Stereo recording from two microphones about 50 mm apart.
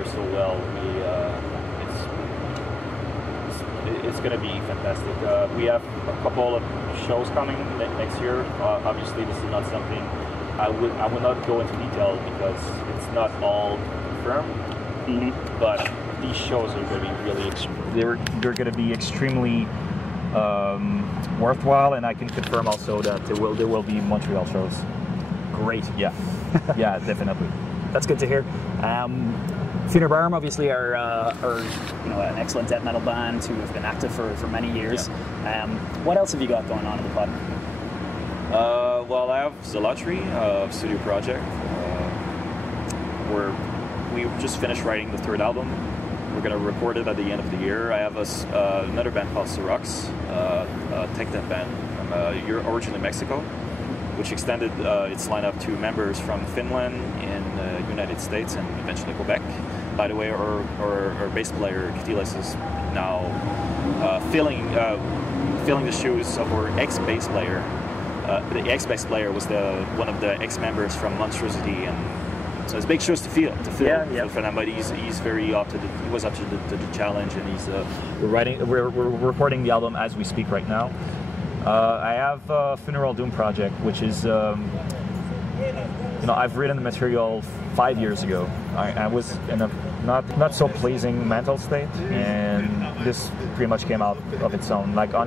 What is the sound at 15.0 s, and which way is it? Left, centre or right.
Speech, centre.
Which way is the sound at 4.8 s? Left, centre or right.
Right.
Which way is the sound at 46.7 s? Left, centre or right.
Centre.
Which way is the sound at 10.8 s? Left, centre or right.
Centre.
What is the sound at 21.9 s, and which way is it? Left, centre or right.
Speech, centre.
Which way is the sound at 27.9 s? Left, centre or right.
Right.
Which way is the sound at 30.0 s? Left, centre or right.
Right.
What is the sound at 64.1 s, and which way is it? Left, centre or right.
Speech, centre.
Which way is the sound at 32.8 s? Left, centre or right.
Centre.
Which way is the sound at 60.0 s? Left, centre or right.
Centre.